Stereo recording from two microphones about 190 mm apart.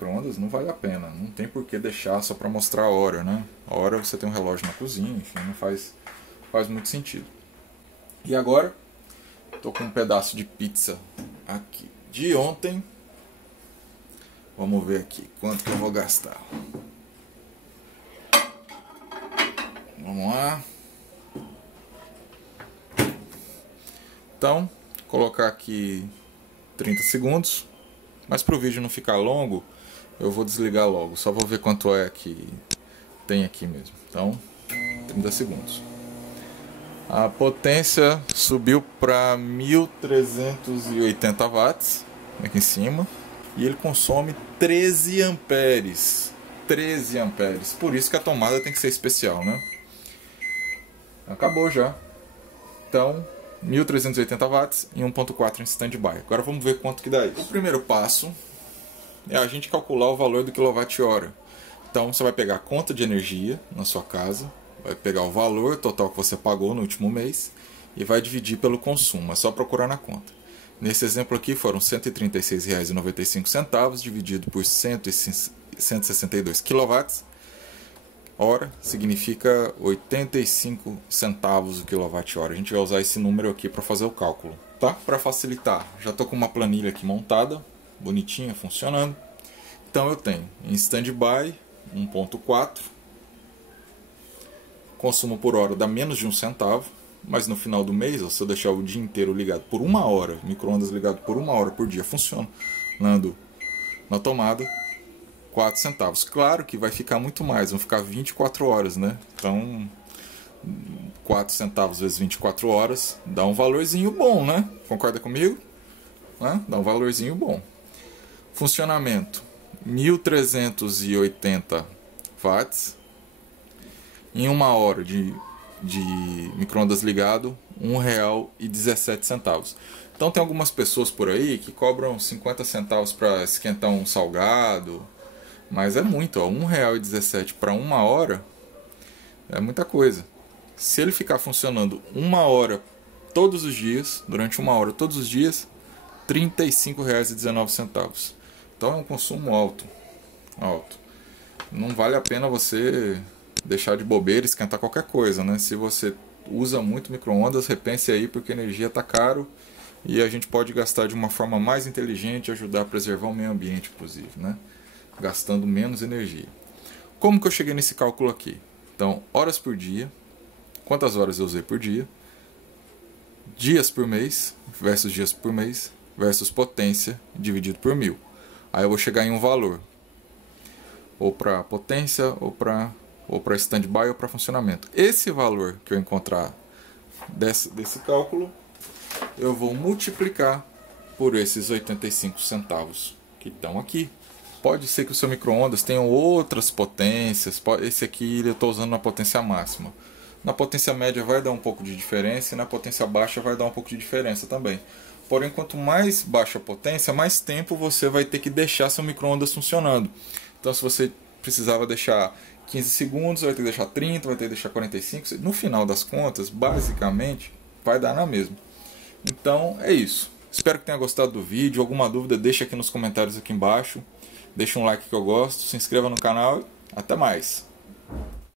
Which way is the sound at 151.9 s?
65° right (ahead or behind).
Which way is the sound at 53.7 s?
60° right (ahead or behind).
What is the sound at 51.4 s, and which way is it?
Speech, 50° right (ahead or behind).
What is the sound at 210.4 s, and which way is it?
Speech, 65° right (ahead or behind).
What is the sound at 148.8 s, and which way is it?
Speech, 65° right (ahead or behind).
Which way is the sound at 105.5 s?
50° right (ahead or behind).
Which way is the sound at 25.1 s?
65° right (ahead or behind).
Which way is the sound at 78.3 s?
55° right (ahead or behind).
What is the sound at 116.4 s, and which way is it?
Speech, 65° right (ahead or behind).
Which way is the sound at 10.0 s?
40° right (ahead or behind).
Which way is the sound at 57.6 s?
60° right (ahead or behind).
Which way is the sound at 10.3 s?
60° right (ahead or behind).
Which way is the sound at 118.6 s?
65° right (ahead or behind).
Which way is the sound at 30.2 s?
65° right (ahead or behind).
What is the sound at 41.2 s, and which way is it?
Speech, 65° right (ahead or behind).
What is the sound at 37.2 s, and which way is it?
Speech, 55° right (ahead or behind).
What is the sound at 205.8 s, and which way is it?
Speech, 60° right (ahead or behind).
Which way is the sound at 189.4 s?
60° right (ahead or behind).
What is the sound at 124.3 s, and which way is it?
Speech, 60° right (ahead or behind).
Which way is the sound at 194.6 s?
60° right (ahead or behind).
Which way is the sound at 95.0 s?
40° right (ahead or behind).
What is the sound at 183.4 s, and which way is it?
Speech, 65° right (ahead or behind).